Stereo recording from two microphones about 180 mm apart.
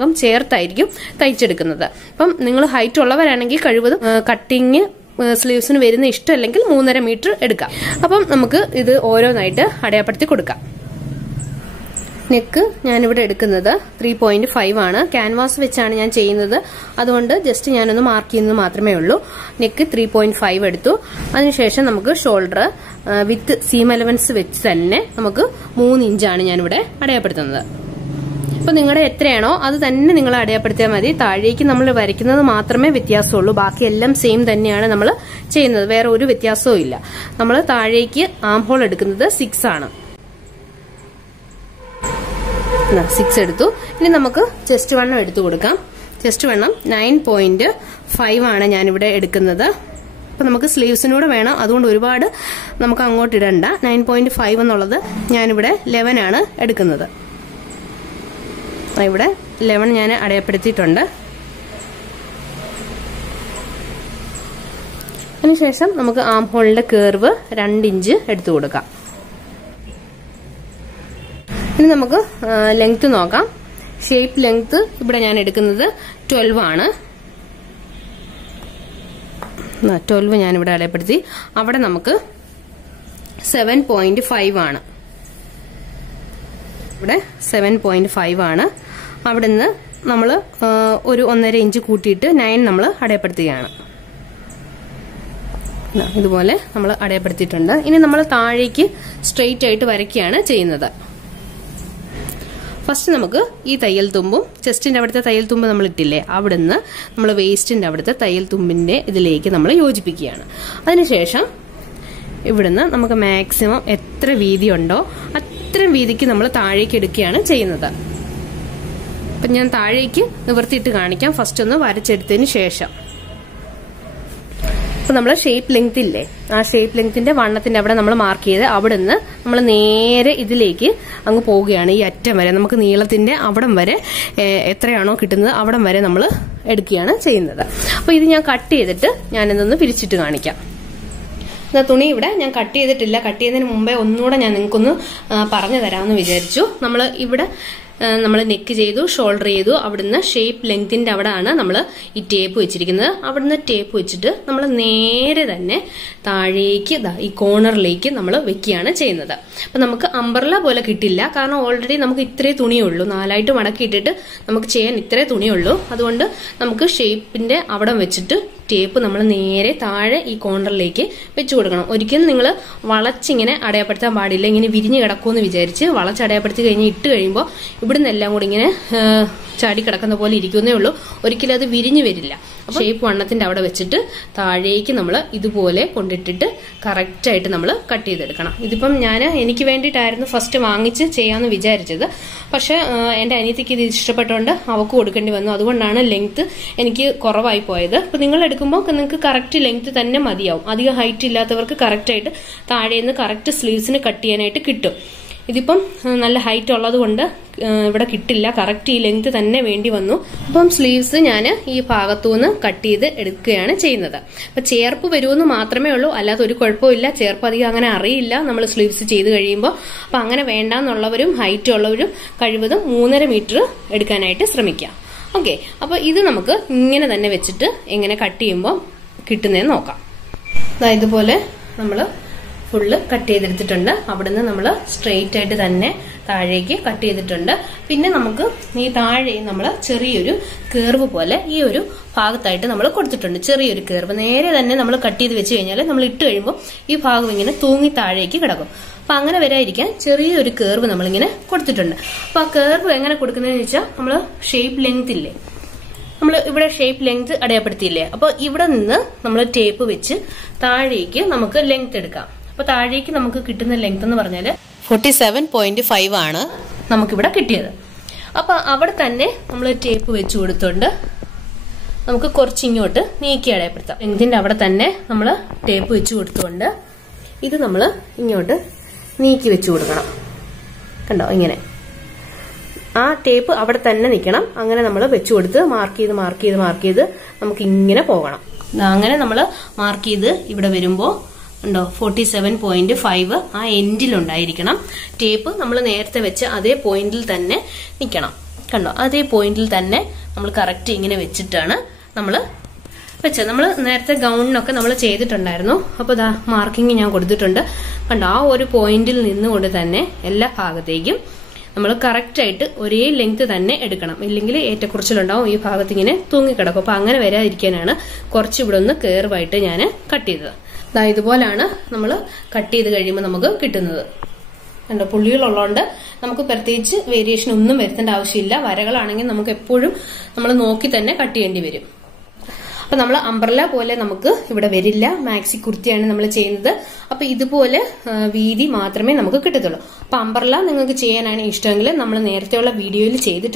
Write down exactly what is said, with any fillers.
ചേർത്തായിരിക്കും തയ്ച്ചെടുക്കുന്നത്. അപ്പം നിങ്ങൾ ഹൈറ്റ് ഉള്ളവരാണെങ്കിൽ കഴിവതും കട്ടിങ് സ്ലീവ്സിന് വരുന്ന ഇഷ്ടമല്ലെങ്കിൽ മൂന്നര മീറ്റർ എടുക്കാം. അപ്പം നമുക്ക് ഇത് ഓരോന്നായിട്ട് അടയാളപ്പെടുത്തി കൊടുക്കാം. നെക്ക് ഞാനിവിടെ എടുക്കുന്നത് ത്രീ പോയിന്റ് ഫൈവ് ആണ്. ക്യാൻവാസ് വെച്ചാണ് ഞാൻ ചെയ്യുന്നത്, അതുകൊണ്ട് ജസ്റ്റ് ഞാനൊന്ന് മാർക്ക് ചെയ്യുന്നത് മാത്രമേ ഉള്ളൂ. നെക്ക് ത്രീ പോയിന്റ് ഫൈവ് എടുത്തു. അതിനുശേഷം നമുക്ക് ഷോൾഡർ വിത്ത് സീം അലവൻസ് വെച്ച് തന്നെ നമുക്ക് മൂന്ന് ഇഞ്ചാണ് ഞാനിവിടെ അടയാളപ്പെടുത്തുന്നത്. അപ്പൊ നിങ്ങളുടെ എത്രയാണോ അത് തന്നെ നിങ്ങൾ അടയാളപ്പെടുത്തിയാൽ മതി. താഴേക്ക് നമ്മൾ വരയ്ക്കുന്നത് മാത്രമേ വ്യത്യാസമുള്ളൂ, ബാക്കിയെല്ലാം സെയിം തന്നെയാണ് നമ്മൾ ചെയ്യുന്നത്, വേറെ ഒരു വ്യത്യാസവും ഇല്ല. നമ്മൾ താഴേക്ക് ആം ഹോൾ എടുക്കുന്നത് സിക്സ് ആണ്. സിക്സ് എടുത്തു. ഇനി നമുക്ക് ചെസ്റ്റ് വണ്ണം എടുത്തു കൊടുക്കാം. ചെസ്റ്റ് വണ്ണം നയൻ പോയിന്റ് ഫൈവ് ആണ് ഞാനിവിടെ എടുക്കുന്നത്. അപ്പൊ നമുക്ക് സ്ലീവ്സിനൂടെ വേണം, അതുകൊണ്ട് ഒരുപാട് നമുക്ക് അങ്ങോട്ട് ഇടണ്ട. നയൻ പോയിന്റ് ഫൈവ് എന്നുള്ളത് ഞാനിവിടെ ലെവൻ ആണ് എടുക്കുന്നത്. ഇവിടെ ലെവൻ ഞാൻ അടയാളപ്പെടുത്തിയിട്ടുണ്ട്. അതിനുശേഷം നമുക്ക് ആം ഹോളിന്റെ കേർവ് രണ്ട് ഇഞ്ച് എടുത്തു കൊടുക്കാം. ഇനി നമുക്ക് ലെങ്ത് നോക്കാം. ഷേപ്പ് ലെങ്ത് ഇവിടെ ഞാൻ എടുക്കുന്നത് ട്വൽവ് ആണ്. ട്വൽവ് ഞാനിവിടെ അടയാളപ്പെടുത്തി. അവിടെ നമുക്ക് സെവൻ പോയിന്റ് ഫൈവ് ആണ്. ഇവിടെ സെവൻ പോയിന്റ് ഫൈവ് ആണ്. അവിടെ നിന്ന് നമ്മൾ ഒരു ഒന്നര ഇഞ്ച് കൂട്ടിയിട്ട് നയൻ നമ്മൾ അടയാളപ്പെടുത്തുകയാണ്. ഇതുപോലെ നമ്മൾ അടയാളപ്പെടുത്തിയിട്ടുണ്ട്. ഇനി നമ്മൾ താഴേക്ക് സ്ട്രെയിറ്റ് ആയിട്ട് വരയ്ക്കുകയാണ് ചെയ്യുന്നത്. ഫസ്റ്റ് നമുക്ക് ഈ തയ്യൽ തുമ്പും ചെസ്റ്റിന്റെ അവിടുത്തെ തയ്യൽ തുമ്പ് നമ്മൾ ഇട്ടില്ലേ, അവിടുന്ന് നമ്മൾ വേസ്റ്റിന്റെ അവിടുത്തെ തയ്യൽ തുമ്പിന്റെ ഇതിലേക്ക് നമ്മൾ യോജിപ്പിക്കുകയാണ്. അതിനുശേഷം ഇവിടുന്ന് നമുക്ക് മാക്സിമം എത്ര വീതി ഉണ്ടോ അത്രയും വീതിക്ക് നമ്മൾ താഴേക്ക് എടുക്കുകയാണ് ചെയ്യുന്നത്. അപ്പൊ ഞാൻ താഴേക്ക് നിവർത്തിയിട്ട് കാണിക്കാം. ഫസ്റ്റ് ഒന്ന് വരച്ചെടുത്തതിന് ശേഷം അപ്പൊ നമ്മൾ ഷേപ്പ് ലെങ്ത് ഇല്ലേ, ആ ഷേപ്പ് ലെങ്ത്തിന്റെ വണ്ണത്തിന്റെ അവിടെ നമ്മൾ മാർക്ക് ചെയ്ത് അവിടെ നിന്ന് നമ്മൾ നേരെ ഇതിലേക്ക് അങ്ങ് പോവുകയാണ്. ഈ അറ്റം വരെ നമുക്ക് നീളത്തിന്റെ അവിടം വരെ എത്രയാണോ കിട്ടുന്നത് അവിടം വരെ നമ്മൾ എടുക്കുകയാണ് ചെയ്യുന്നത്. അപ്പൊ ഇത് ഞാൻ കട്ട് ചെയ്തിട്ട് ഞാനിതൊന്ന് പിരിച്ചിട്ട് കാണിക്കാം. തുണി ഇവിടെ ഞാൻ കട്ട് ചെയ്തിട്ടില്ല. കട്ട് ചെയ്യുന്നതിന് മുമ്പേ ഒന്നുകൂടെ ഞാൻ നിങ്ങൾക്കൊന്ന് പറഞ്ഞു തരാമെന്ന് വിചാരിച്ചു. നമ്മൾ ഇവിടെ നമ്മൾ നെക്ക് ചെയ്തു, ഷോൾഡർ ചെയ്തു, അവിടുന്ന് ഷേപ്പ് ലെങ്ത്തിന്റെ അവിടെയാണ് നമ്മൾ ഈ ടേപ്പ് വെച്ചിരിക്കുന്നത്. അവിടുന്ന് ടേപ്പ് വെച്ചിട്ട് നമ്മൾ നേരെ തന്നെ താഴേക്ക് ഈ കോർണറിലേക്ക് നമ്മൾ വെക്കുകയാണ് ചെയ്യുന്നത്. അപ്പൊ നമുക്ക് അംബ്രല പോലെ കിട്ടില്ല, കാരണം ഓൾറെഡി നമുക്ക് ഇത്രേ തുണിയുള്ളൂ. നാലായിട്ട് മടക്കിയിട്ടിട്ട് നമുക്ക് ചെയ്യാൻ ഇത്രേ തുണിയുള്ളൂ. അതുകൊണ്ട് നമുക്ക് ഷേപ്പിന്റെ അവിടം വെച്ചിട്ട് ടേപ്പ് നമ്മൾ നേരെ താഴെ ഈ കോർണറിലേക്ക് വെച്ചു കൊടുക്കണം. ഒരിക്കലും നിങ്ങൾ വളച്ചിങ്ങനെ അടയാളപ്പെടുത്താൻ പാടില്ല. ഇങ്ങനെ വിരിഞ്ഞ് കിടക്കുമെന്ന് വിചാരിച്ച് വളച്ച് അടയാളപ്പെടുത്തി കഴിഞ്ഞ് ഇട്ട് കഴിയുമ്പോൾ ഇവിടുന്ന് എല്ലാം കൂടി ഇങ്ങനെ ചാടി കിടക്കുന്ന പോലെ ഇരിക്കുന്നേ ഉള്ളൂ. ഒരിക്കലും അത് വിരിഞ്ഞു വരില്ല. ഷേപ്പ് വണ്ണത്തിന്റെ അവിടെ വെച്ചിട്ട് താഴേക്ക് നമ്മൾ ഇതുപോലെ കൊണ്ടിട്ടിട്ട് കറക്റ്റ് ആയിട്ട് നമ്മൾ കട്ട് ചെയ്തെടുക്കണം. ഇതിപ്പം ഞാൻ എനിക്ക് വേണ്ടിയിട്ടായിരുന്നു ഫസ്റ്റ് വാങ്ങിച്ച് ചെയ്യാമെന്ന് വിചാരിച്ചത്. പക്ഷെ എന്റെ അനിയത്തിക്ക് ഇത് ഇഷ്ടപ്പെട്ടുകൊണ്ട് അവക്ക് കൊടുക്കേണ്ടി വന്നു. അതുകൊണ്ടാണ് ലെങ്ത് എനിക്ക് കുറവായി പോയത്. അപ്പൊ നിങ്ങൾ എടുക്കുമ്പോൾ നിങ്ങൾക്ക് കറക്റ്റ് ലെങ്ത് തന്നെ മതിയാവും. അധികം ഹൈറ്റ് ഇല്ലാത്തവർക്ക് കറക്റ്റ് ആയിട്ട് താഴേന്ന് കറക്റ്റ് സ്ലീവ്സിന് കട്ട് ചെയ്യാനായിട്ട് കിട്ടും. ഇതിപ്പം നല്ല ഹൈറ്റ് ഉള്ളത് കൊണ്ട് ഇവിടെ കിട്ടില്ല. കറക്റ്റ് ഈ ലെങ്ത് തന്നെ വേണ്ടി വന്നു. അപ്പം സ്ലീവ്സ് ഞാൻ ഈ ഭാഗത്തുനിന്ന് കട്ട് ചെയ്ത് എടുക്കുകയാണ് ചെയ്യുന്നത്. അപ്പൊ ചേർപ്പ് വരുമെന്ന് മാത്രമേ ഉള്ളൂ, അല്ലാതെ ഒരു കുഴപ്പമില്ല. ചേർപ്പ് അധികം അങ്ങനെ അറിയില്ല നമ്മൾ സ്ലീവ്സ് ചെയ്ത് കഴിയുമ്പോൾ. അപ്പൊ അങ്ങനെ വേണ്ടാന്നുള്ളവരും ഹൈറ്റ് ഉള്ളവരും കഴിവതും മൂന്നര മീറ്റർ എടുക്കാനായിട്ട് ശ്രമിക്കാം. ഓക്കെ, അപ്പൊ ഇത് നമുക്ക് ഇങ്ങനെ തന്നെ വെച്ചിട്ട് എങ്ങനെ കട്ട് ചെയ്യുമ്പോൾ കിട്ടുന്നതെന്ന് നോക്കാം. ഇതുപോലെ നമ്മള് ഫുള്ള് കട്ട് ചെയ്തെടുത്തിട്ടുണ്ട്. അവിടുന്ന് നമ്മൾ സ്ട്രെയിറ്റ് ആയിട്ട് തന്നെ താഴേക്ക് കട്ട് ചെയ്തിട്ടുണ്ട്. പിന്നെ നമുക്ക് ഈ താഴെ നമ്മൾ ചെറിയൊരു കേർവ് പോലെ ഈ ഒരു ഭാഗത്തായിട്ട് നമ്മൾ കൊടുത്തിട്ടുണ്ട്. ചെറിയൊരു കേർവ് നേരെ തന്നെ നമ്മൾ കട്ട് ചെയ്ത് വെച്ച് കഴിഞ്ഞാൽ നമ്മൾ ഇട്ട് കഴിയുമ്പോൾ ഈ ഭാഗം ഇങ്ങനെ തൂങ്ങി താഴേക്ക് കിടക്കും. അപ്പൊ അങ്ങനെ വരാതിരിക്കാൻ ചെറിയൊരു കേർവ് നമ്മളിങ്ങനെ കൊടുത്തിട്ടുണ്ട്. അപ്പൊ ആ കേർവ് എങ്ങനെ കൊടുക്കുന്നതെന്ന് വെച്ചാൽ നമ്മൾ ഷേപ്പ് ലെങ്ത് ഇല്ലേ, നമ്മൾ ഇവിടെ ഷേപ്പ് ലെങ്ത് അടയാളപ്പെടുത്തിയില്ലേ, അപ്പൊ ഇവിടെ നിന്ന് നമ്മൾ ടേപ്പ് വെച്ച് താഴേക്ക് നമുക്ക് ലെങ്ത് എടുക്കാം. അപ്പൊ താഴേക്ക് നമുക്ക് കിട്ടുന്ന ലെങ്ത് എന്ന് പറഞ്ഞാല് ഫോർട്ടി സെവൻ പോയിന്റ് ഫൈവ് ആണ് നമുക്കിവിടെ കിട്ടിയത്. അപ്പൊ അവിടെ തന്നെ നമ്മൾ ടേപ്പ് വെച്ച് കൊടുത്തോണ്ട് നമുക്ക് കുറച്ചിങ്ങോട്ട് നീക്കി അടയാളപ്പെടുത്താം. ലെങ്തിന്റെ അവിടെ തന്നെ നമ്മൾ ടേപ്പ് വെച്ച് കൊടുത്തുകൊണ്ട് ഇത് നമ്മൾ ഇങ്ങോട്ട് നീക്കി വെച്ച് കൊടുക്കണം. കണ്ടോ, ഇങ്ങനെ ആ ടേപ്പ് അവിടെ തന്നെ നിൽക്കണം. അങ്ങനെ നമ്മൾ വെച്ചു കൊടുത്ത് മാർക്ക് ചെയ്ത് മാർക്ക് ചെയ്ത് മാർക്ക് ചെയ്ത് നമുക്ക് ഇങ്ങനെ പോകണം. അങ്ങനെ നമ്മൾ മാർക്ക് ചെയ്ത് ഇവിടെ വരുമ്പോ ഉണ്ടോ ഫോർട്ടി സെവൻ പോയിന്റ് ഫൈവ് ആ എൻഡിലുണ്ടായിരിക്കണം. ടേപ്പ് നമ്മൾ നേരത്തെ വെച്ച് അതേ പോയിന്റിൽ തന്നെ നിൽക്കണം. കണ്ടോ, അതേ പോയിന്റിൽ തന്നെ നമ്മൾ കറക്റ്റ് ഇങ്ങനെ വെച്ചിട്ടാണ് നമ്മൾ വെച്ചത്. നമ്മൾ നേരത്തെ ഗൗണിനൊക്കെ നമ്മൾ ചെയ്തിട്ടുണ്ടായിരുന്നു. അപ്പൊ ദാ മാർക്കിങ് ഞാൻ കൊടുത്തിട്ടുണ്ട്. കണ്ടോ, ആ ഒരു പോയിന്റിൽ നിന്നുകൊണ്ട് തന്നെ എല്ലാ ഭാഗത്തേക്കും നമ്മൾ കറക്റ്റ് ആയിട്ട് ഒരേ ലെങ്ത് തന്നെ എടുക്കണം. ഇല്ലെങ്കിൽ ഏറ്റക്കുറച്ചിലുണ്ടാവും, ഈ ഭാഗത്ത് ഇങ്ങനെ തൂങ്ങിക്കിടക്കും. അപ്പൊ അങ്ങനെ വരാതിരിക്കാനാണ് കുറച്ച് ഇവിടെ ഒന്ന് കേർവായിട്ട് ഞാൻ കട്ട് ചെയ്തത്. ഇതുപോലാണ് നമ്മൾ കട്ട് ചെയ്ത് കഴിയുമ്പോൾ നമുക്ക് കിട്ടുന്നത്. കണ്ടോ, പുള്ളികളുള്ളതുകൊണ്ട് നമുക്ക് പ്രത്യേകിച്ച് വേരിയേഷൻ ഒന്നും വരുത്തേണ്ട ആവശ്യമില്ല. വരകളാണെങ്കിൽ നമുക്ക് എപ്പോഴും നമ്മൾ നോക്കി തന്നെ കട്ട് ചെയ്യേണ്ടി വരും. അപ്പൊ നമ്മൾ അംബ്രല പോലെ നമുക്ക് ഇവിടെ വരില്ല. മാക്സി കുർത്തിയാണ് നമ്മൾ ചെയ്യുന്നത്. അപ്പൊ ഇതുപോലെ വീതി മാത്രമേ നമുക്ക് കിട്ടത്തുള്ളൂ. അപ്പൊ അംബ്രല നിങ്ങൾക്ക് ചെയ്യാനാണ് ഇഷ്ടമെങ്കിൽ നമ്മൾ നേരത്തെയുള്ള വീഡിയോയിൽ ചെയ്തിട്ടുണ്ട്.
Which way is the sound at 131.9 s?
50° left (ahead or behind).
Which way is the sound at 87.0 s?
65° left (ahead or behind).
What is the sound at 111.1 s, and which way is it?
A woman's voice, 40° left (ahead or behind).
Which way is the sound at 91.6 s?
65° left (ahead or behind).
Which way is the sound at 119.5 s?
60° right (ahead or behind).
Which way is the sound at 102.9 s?
35° right (ahead or behind).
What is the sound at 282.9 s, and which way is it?
A woman's voice, 10° left (ahead or behind).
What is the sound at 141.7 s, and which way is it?
A woman's voice, 15° right (ahead or behind).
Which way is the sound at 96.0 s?
55° left (ahead or behind).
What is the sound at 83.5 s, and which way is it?
A woman's voice, 50° left (ahead or behind).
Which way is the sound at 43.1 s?
Centre (ahead or behind).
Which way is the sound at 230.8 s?
5° right (ahead or behind).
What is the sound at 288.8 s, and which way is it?
Speech, 5° right (ahead or behind).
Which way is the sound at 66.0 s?
Centre (ahead or behind).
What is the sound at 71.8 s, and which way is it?
A woman's voice, 10° left (ahead or behind).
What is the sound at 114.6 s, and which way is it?
A woman's voice, 65° left (ahead or behind).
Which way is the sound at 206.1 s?
10° right (ahead or behind).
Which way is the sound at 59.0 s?
60° left (ahead or behind).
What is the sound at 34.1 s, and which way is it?
A woman's voice, centre (ahead or behind).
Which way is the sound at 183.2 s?
20° right (ahead or behind).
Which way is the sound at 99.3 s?
35° right (ahead or behind).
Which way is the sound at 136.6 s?
25° left (ahead or behind).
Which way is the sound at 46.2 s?
60° left (ahead or behind).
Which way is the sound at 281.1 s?
10° left (ahead or behind).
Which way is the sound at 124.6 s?
10° left (ahead or behind).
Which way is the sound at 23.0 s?
10° right (ahead or behind).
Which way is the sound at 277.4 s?
30° left (ahead or behind).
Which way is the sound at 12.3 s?
15° right (ahead or behind).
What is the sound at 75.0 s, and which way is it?
A woman's voice, 35° left (ahead or behind).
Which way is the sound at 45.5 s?
50° left (ahead or behind).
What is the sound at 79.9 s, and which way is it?
Speech, 65° left (ahead or behind).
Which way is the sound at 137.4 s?
10° left (ahead or behind).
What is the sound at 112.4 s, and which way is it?
Speech, 65° left (ahead or behind).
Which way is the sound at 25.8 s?
25° right (ahead or behind).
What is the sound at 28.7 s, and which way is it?
A woman's voice, 20° right (ahead or behind).